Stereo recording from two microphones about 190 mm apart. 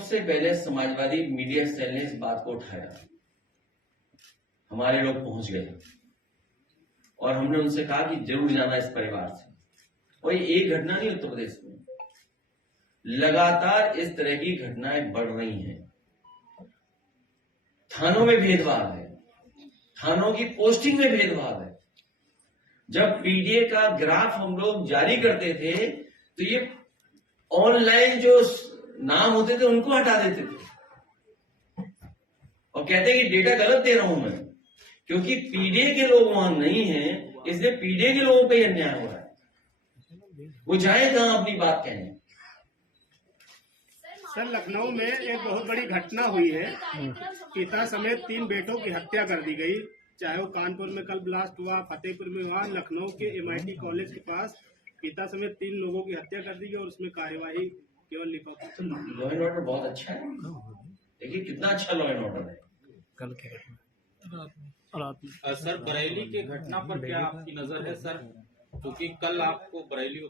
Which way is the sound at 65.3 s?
60° right (ahead or behind).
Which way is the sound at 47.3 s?
60° right (ahead or behind).